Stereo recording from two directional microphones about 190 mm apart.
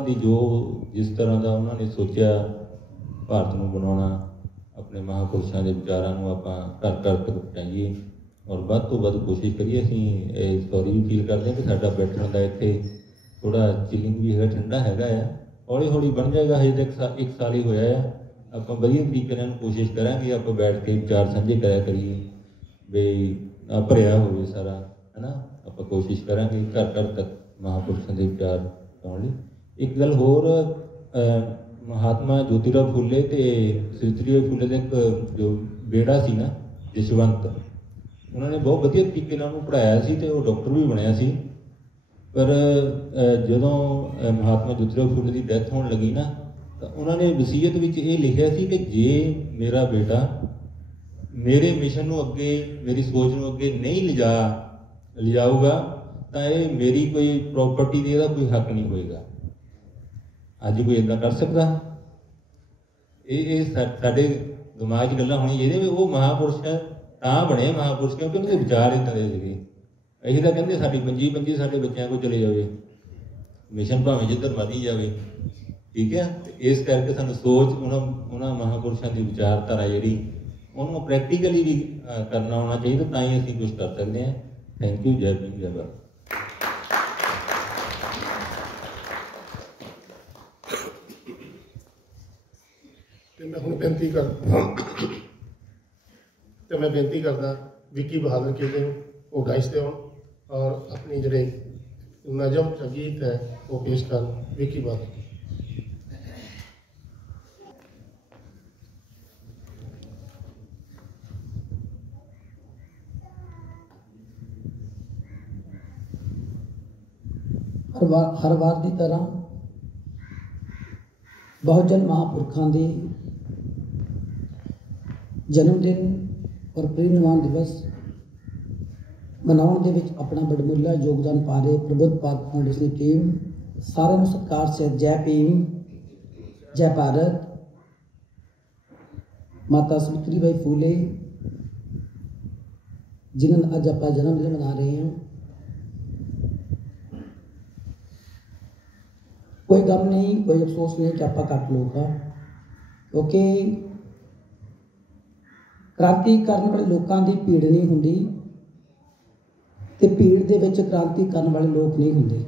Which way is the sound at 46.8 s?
25° left (ahead or behind).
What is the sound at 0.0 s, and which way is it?
A man's voice, 25° left (ahead or behind).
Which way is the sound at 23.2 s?
25° left (ahead or behind).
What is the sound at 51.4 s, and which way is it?
A man's voice, 25° left (ahead or behind).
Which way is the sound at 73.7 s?
25° left (ahead or behind).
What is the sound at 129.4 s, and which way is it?
Speech, 20° left (ahead or behind).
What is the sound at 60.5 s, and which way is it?
A man's voice, 25° left (ahead or behind).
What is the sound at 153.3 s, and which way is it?
Speech, 20° left (ahead or behind).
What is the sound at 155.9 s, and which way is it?
Speech, 20° left (ahead or behind).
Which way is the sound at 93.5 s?
25° left (ahead or behind).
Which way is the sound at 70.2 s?
25° left (ahead or behind).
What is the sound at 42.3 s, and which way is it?
A man's voice, 25° left (ahead or behind).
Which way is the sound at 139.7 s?
20° left (ahead or behind).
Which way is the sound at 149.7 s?
20° left (ahead or behind).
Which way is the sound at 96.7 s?
25° left (ahead or behind).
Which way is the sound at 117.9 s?
20° left (ahead or behind).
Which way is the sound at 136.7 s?
20° left (ahead or behind).